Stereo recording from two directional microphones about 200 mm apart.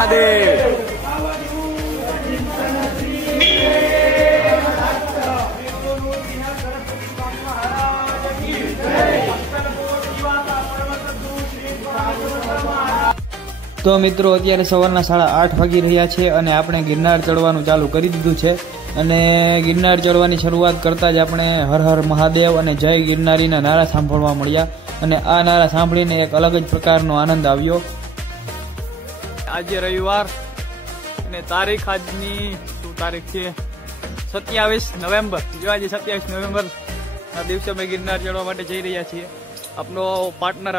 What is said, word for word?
તો મિત્રો અત્યારે સવારના સાડા આઠ વાગી રહ્યા છે અને આપણે ગિરનાર ચડવાનું ચાલુ કરી દીધું છે અને ગિરનાર ચડવાની શરૂઆત કરતાં જ આપણે હર હર મહાદેવ અને જય ગિરનારીના નારા સાંભળવા મળ્યા અને આ નારા સાંભળીને એક અલગ જ પ્રકારનો આનંદ આવ્યો। આજે રવિવાર અને તારીખ આજની શું તારીખ છે સત્યાવીસ નવેમ્બર જો આજે સત્યાવીસ નવેમ્બર ના દિવસે અમે ગિરનાર ચડવા માટે જઈ રહ્યા છીએ। આપનો પાર્ટનર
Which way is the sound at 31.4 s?
10° left (ahead or behind).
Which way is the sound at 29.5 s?
10° left (ahead or behind).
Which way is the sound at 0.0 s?
15° left (ahead or behind).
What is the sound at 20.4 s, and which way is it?
Speech, 25° right (ahead or behind).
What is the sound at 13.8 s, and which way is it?
A man's voice, 25° right (ahead or behind).